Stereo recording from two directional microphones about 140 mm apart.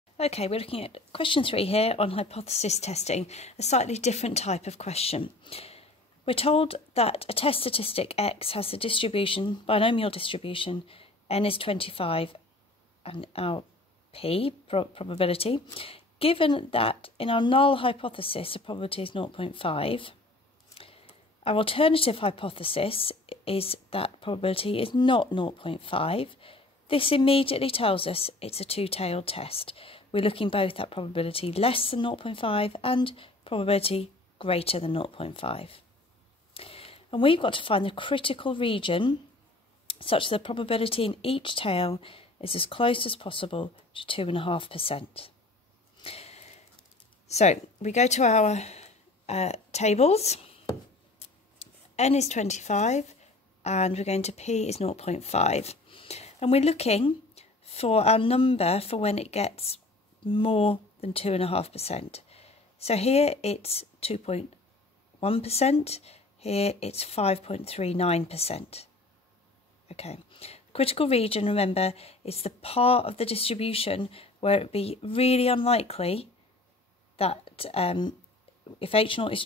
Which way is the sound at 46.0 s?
45° left (ahead or behind).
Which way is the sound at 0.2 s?
45° left (ahead or behind).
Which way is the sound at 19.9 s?
40° left (ahead or behind).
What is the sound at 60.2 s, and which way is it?
Speech, 40° left (ahead or behind).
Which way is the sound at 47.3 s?
50° left (ahead or behind).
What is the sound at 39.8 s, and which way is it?
Speech, 40° left (ahead or behind).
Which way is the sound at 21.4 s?
40° left (ahead or behind).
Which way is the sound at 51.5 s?
50° left (ahead or behind).